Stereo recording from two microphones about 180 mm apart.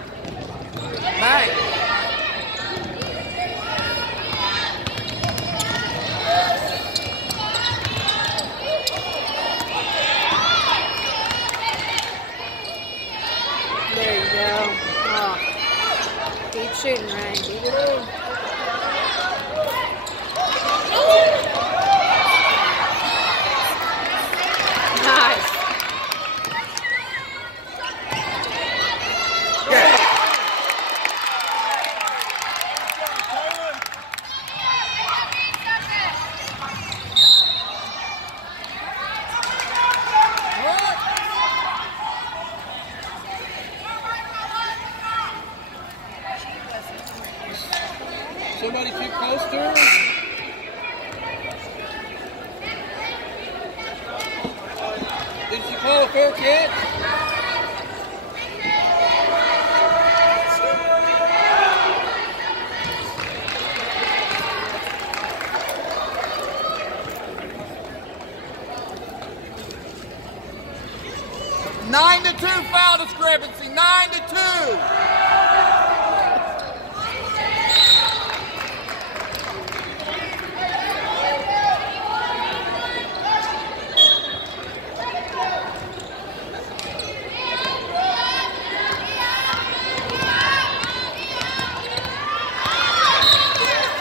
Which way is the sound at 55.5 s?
65° left (ahead or behind).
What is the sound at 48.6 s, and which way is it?
Speech, 70° left (ahead or behind).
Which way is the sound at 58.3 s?
70° right (ahead or behind).